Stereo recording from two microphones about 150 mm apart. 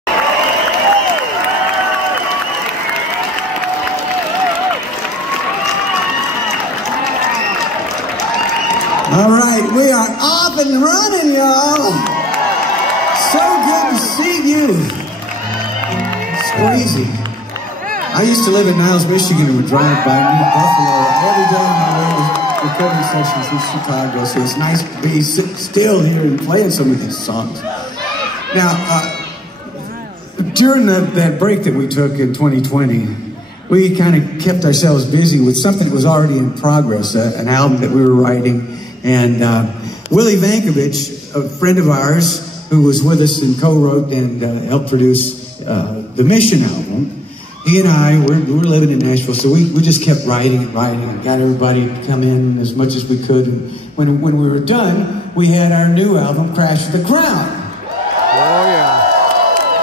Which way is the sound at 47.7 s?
40° left (ahead or behind).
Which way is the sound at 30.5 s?
30° left (ahead or behind).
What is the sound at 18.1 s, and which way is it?
A man's voice, 30° left (ahead or behind).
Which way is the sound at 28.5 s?
30° left (ahead or behind).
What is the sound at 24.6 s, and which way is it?
A man's voice, 25° left (ahead or behind).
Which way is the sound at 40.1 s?
20° left (ahead or behind).